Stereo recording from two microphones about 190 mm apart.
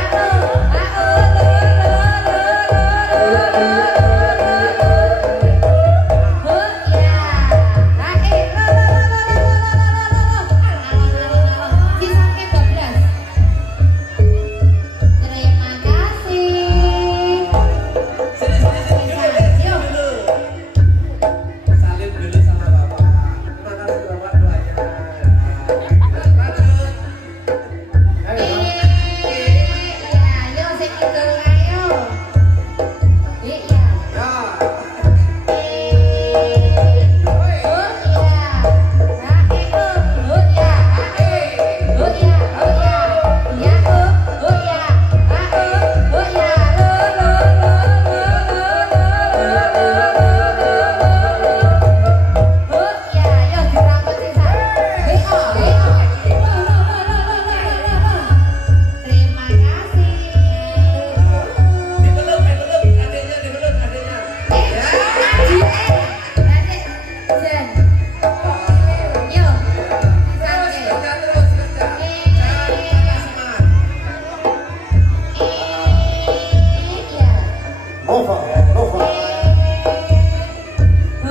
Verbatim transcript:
Nova, Nova.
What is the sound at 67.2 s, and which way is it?
Music, 50° right (ahead or behind).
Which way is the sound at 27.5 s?
55° right (ahead or behind).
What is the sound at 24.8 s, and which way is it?
Music, 55° right (ahead or behind).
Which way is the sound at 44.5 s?
5° right (ahead or behind).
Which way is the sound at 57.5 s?
35° right (ahead or behind).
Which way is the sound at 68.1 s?
55° right (ahead or behind).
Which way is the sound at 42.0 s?
5° right (ahead or behind).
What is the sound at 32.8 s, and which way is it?
Music, 30° right (ahead or behind).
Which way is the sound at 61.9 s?
40° right (ahead or behind).